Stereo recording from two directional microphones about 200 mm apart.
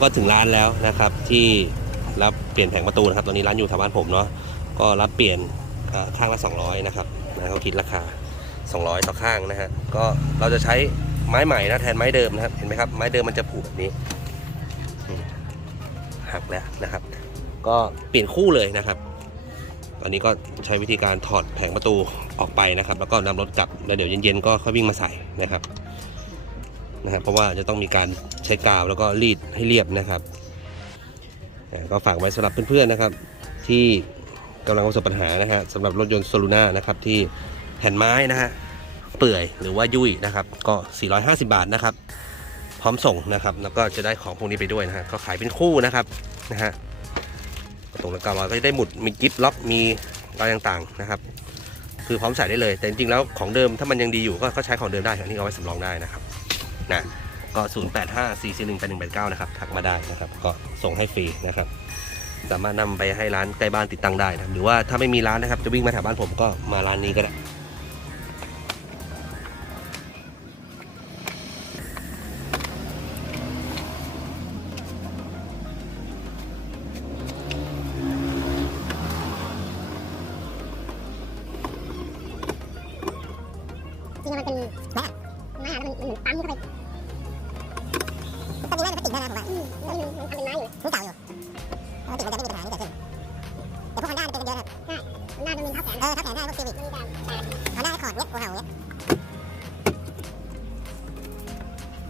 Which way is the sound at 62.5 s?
25° right (ahead or behind).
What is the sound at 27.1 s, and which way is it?
Speech, 40° right (ahead or behind).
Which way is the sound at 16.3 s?
10° right (ahead or behind).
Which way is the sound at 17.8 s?
30° right (ahead or behind).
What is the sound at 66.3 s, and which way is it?
Speech, 40° right (ahead or behind).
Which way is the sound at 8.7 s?
15° right (ahead or behind).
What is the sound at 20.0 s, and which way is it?
Speech, 35° right (ahead or behind).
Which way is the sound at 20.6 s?
35° right (ahead or behind).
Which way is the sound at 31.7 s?
35° right (ahead or behind).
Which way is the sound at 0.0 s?
40° right (ahead or behind).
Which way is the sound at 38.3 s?
15° right (ahead or behind).